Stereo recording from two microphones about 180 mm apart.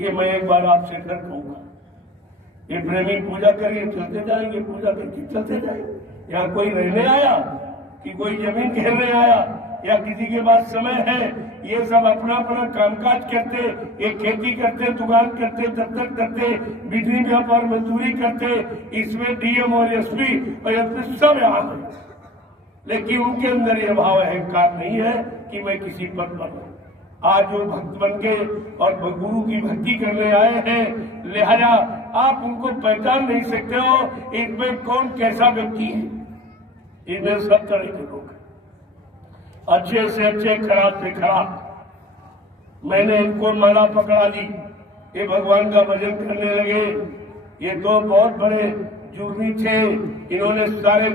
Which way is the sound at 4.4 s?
15° right (ahead or behind).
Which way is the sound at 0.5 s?
45° right (ahead or behind).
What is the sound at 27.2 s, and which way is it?
A man's voice, 15° right (ahead or behind).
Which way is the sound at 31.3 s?
10° right (ahead or behind).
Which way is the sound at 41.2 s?
15° right (ahead or behind).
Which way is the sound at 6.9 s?
15° right (ahead or behind).